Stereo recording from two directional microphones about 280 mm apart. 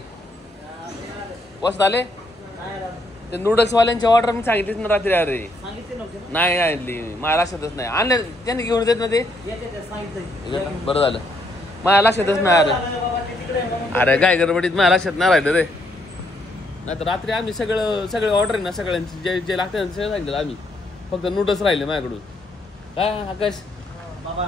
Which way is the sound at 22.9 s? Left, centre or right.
Centre.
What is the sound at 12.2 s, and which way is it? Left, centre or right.
A man's voice, centre.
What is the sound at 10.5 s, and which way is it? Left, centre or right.
A man's voice, centre.